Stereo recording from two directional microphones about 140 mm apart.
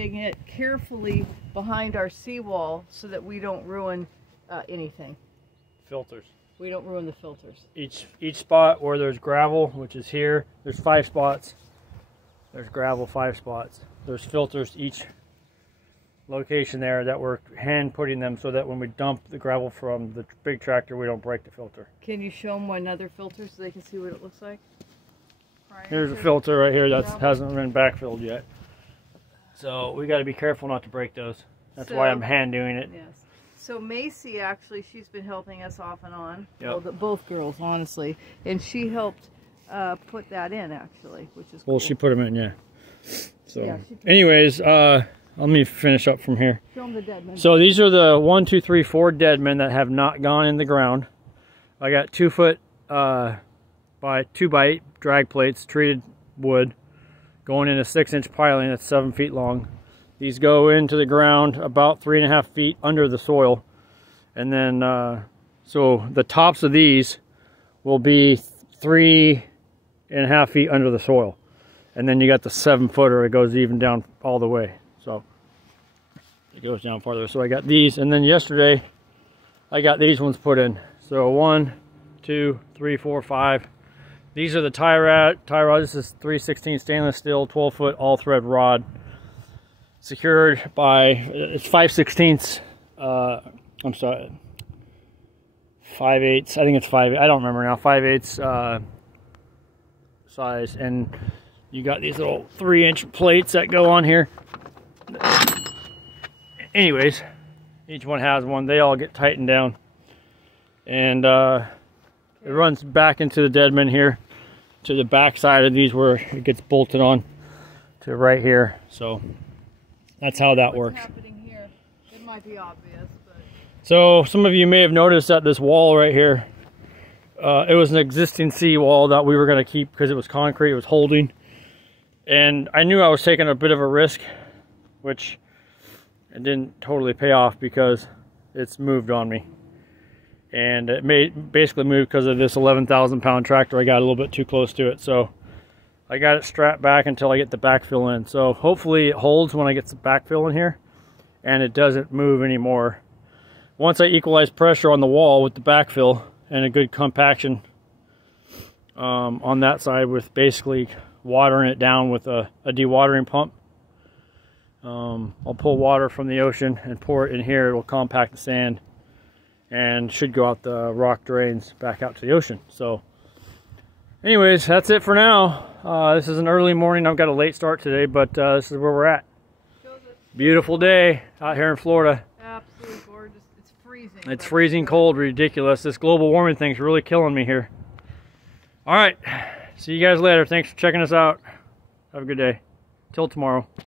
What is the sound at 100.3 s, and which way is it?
Speech, 35° right (ahead or behind).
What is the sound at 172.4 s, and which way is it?
Speech, 25° right (ahead or behind).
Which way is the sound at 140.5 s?
30° right (ahead or behind).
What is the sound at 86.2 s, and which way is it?
Speech, 15° right (ahead or behind).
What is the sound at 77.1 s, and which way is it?
Speech, 25° right (ahead or behind).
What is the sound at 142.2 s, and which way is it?
Speech, 45° right (ahead or behind).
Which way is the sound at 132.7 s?
25° right (ahead or behind).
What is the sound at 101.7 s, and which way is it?
Speech, 45° right (ahead or behind).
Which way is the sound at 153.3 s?
30° right (ahead or behind).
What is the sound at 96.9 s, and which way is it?
Speech, 45° right (ahead or behind).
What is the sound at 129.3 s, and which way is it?
Speech, 35° right (ahead or behind).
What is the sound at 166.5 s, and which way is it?
Speech, 20° right (ahead or behind).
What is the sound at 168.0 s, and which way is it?
Speech, 30° right (ahead or behind).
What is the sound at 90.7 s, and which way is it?
Speech, 50° right (ahead or behind).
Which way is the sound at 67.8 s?
30° right (ahead or behind).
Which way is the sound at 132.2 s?
40° right (ahead or behind).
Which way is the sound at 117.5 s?
15° right (ahead or behind).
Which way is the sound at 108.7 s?
20° right (ahead or behind).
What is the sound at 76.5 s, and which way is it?
Speech, 45° right (ahead or behind).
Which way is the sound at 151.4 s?
25° right (ahead or behind).